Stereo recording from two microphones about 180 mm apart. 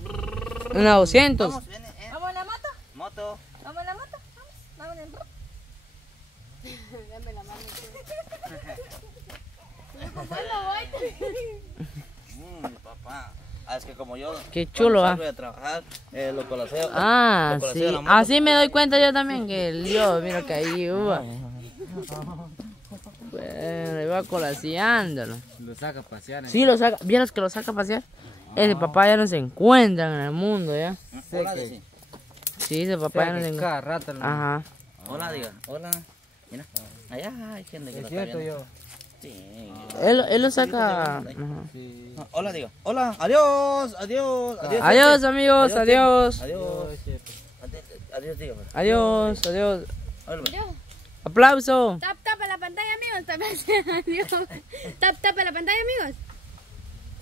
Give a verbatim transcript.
Una doscientos. Vamos, ven, eh. ¿Vamos en la moto? Moto. ¿Vamos en la moto? Vamos, vamos en el moto. Dame la mano. Mm, mi papá. Ah, es que como yo. Qué chulo, ah. Voy a trabajar, eh, lo colaseo. Ah, lo sí. Así me doy cuenta yo también que el Dios, mira que ahí uva. Bueno, iba colaseándolo. Lo saca a pasear. ¿eh? Sí, lo saca. ¿Vieras que lo saca a pasear? El papá ya no se encuentra en el mundo, ya. Hola, sí. Sí, ese papá ya no se encuentra. Cada rato. Ajá. Hola, diga. Hola. Mira. Allá hay gente que es lo cierto está yo. Sí. Él, él lo saca. Sí. Hola, diga. Hola. Adiós. Adiós. Adiós, adiós amigos. Adiós. Adiós. Adiós, diga. Adiós. Adiós. Adiós. Aplauso. Tap, tap a la pantalla, amigos. Tap, tap a la pantalla, amigos.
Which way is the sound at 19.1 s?
Centre (ahead or behind).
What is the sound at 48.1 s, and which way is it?
Speech, 10° left (ahead or behind).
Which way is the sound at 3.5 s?
15° right (ahead or behind).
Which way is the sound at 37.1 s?
5° right (ahead or behind).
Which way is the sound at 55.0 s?
45° right (ahead or behind).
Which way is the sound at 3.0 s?
Centre (ahead or behind).